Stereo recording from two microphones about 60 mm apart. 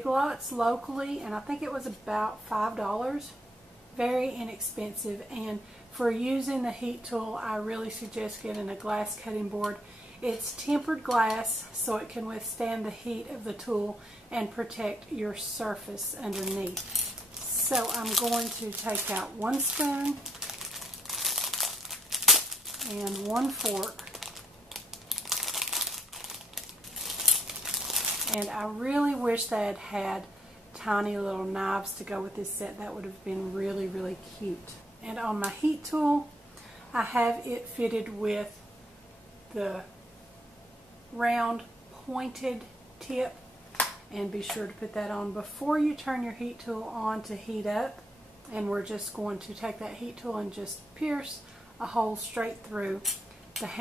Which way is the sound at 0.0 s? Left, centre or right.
Centre.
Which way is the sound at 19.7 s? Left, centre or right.
Centre.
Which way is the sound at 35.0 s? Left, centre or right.
Centre.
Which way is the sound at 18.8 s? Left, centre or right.
Right.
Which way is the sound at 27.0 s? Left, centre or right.
Centre.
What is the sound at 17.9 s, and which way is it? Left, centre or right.
Speech, centre.